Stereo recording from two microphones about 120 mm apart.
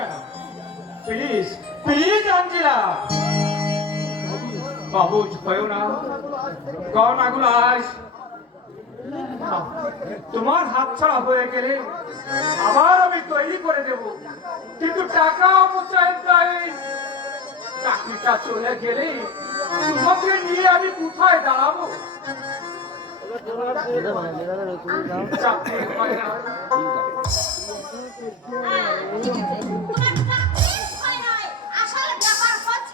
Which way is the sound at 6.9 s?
50° right (ahead or behind).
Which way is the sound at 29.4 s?
40° right (ahead or behind).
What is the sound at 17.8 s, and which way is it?
Speech, 40° right (ahead or behind).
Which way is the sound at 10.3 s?
40° right (ahead or behind).